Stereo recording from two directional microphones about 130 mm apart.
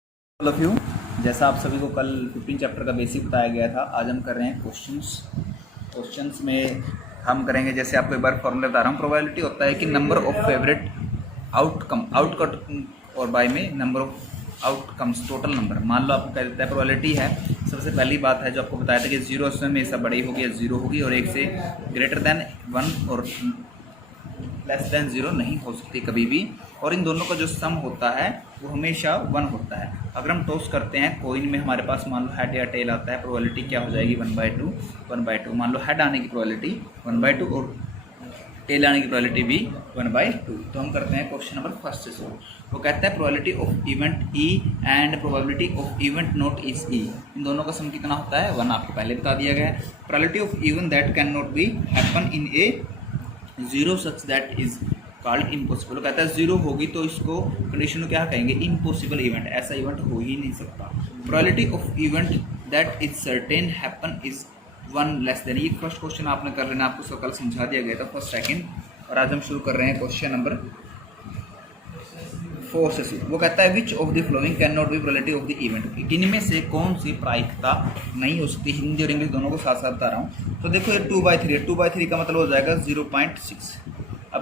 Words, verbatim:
All of you, जैसा आप सभी को कल फिफ्टीन चैप्टर का बेसिक बताया गया था, आज हम कर रहे हैं क्वेश्चंस। क्वेश्चंस में हम करेंगे, जैसे आपको एक बार फॉर्मूला बता रहा हूँ। प्रोबेबिलिटी होता है कि नंबर ऑफ फेवरेट आउटकम आउटकट और बाय में number of outcomes total number. मान लो आपको कह देता है प्रोबेबिलिटी है, सबसे पहली बात है जो आपको बताया था कि जीरो से हमेशा बड़ी होगी या जीरो होगी, और एक से ग्रेटर देन वन और लेस देन जीरो नहीं हो सकती कभी भी, और इन दोनों का जो सम होता है वो हमेशा वन होता है। अगर हम टॉस करते हैं कोइन में, हमारे पास मान लो हेड या टेल आता है, प्रोबेबिलिटी क्या हो जाएगी one by two one by two. मान लो हेड आने की प्रोबेबिलिटी वन बाई टू और टेल आने की प्रोबेबिलिटी भी वन बाई टू। तो हम करते हैं क्वेश्चन नंबर फर्स्ट से। वो कहता है probability of event E and probability of event not is ई, इन दोनों का सम कितना होता है वन, आपको पहले बता दिया गया है। Probability of event that can not be happen in A zero such that is called impossible. वो कहता है जीरो होगी तो इसको कंडीशन को क्या कहेंगे, इम्पॉसिबल इवेंट, ऐसा इवेंट हो ही नहीं सकता। Probability of event that is certain happen is one less than. ये फर्स्ट क्वेश्चन आपने कर लेना, आपको कल समझा दिया गया था फर्स्ट सेकंड, और आज हम शुरू कर रहे हैं क्वेश्चन नंबर फोर से। वो कहता है which of the flowing can not be probability of the event, इनमें से कौन सी प्रायिकता नहीं हो सकती। हिंदी और इंग्लिश दोनों को साथ साथ बता रहा हूँ। तो देखो ये टू बाई थ्री है, टू बाई थ्री का मतलब हो जाएगा जीरो पॉइंट सिक्स।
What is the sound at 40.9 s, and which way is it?
A man's voice, 65° right (ahead or behind).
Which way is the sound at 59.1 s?
60° right (ahead or behind).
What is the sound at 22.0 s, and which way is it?
Speech, 40° right (ahead or behind).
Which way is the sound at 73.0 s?
80° right.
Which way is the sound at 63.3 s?
55° right (ahead or behind).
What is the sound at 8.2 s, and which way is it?
A man's voice, 10° right (ahead or behind).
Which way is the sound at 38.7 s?
50° right (ahead or behind).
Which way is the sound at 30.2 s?
50° right (ahead or behind).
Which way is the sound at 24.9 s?
45° right (ahead or behind).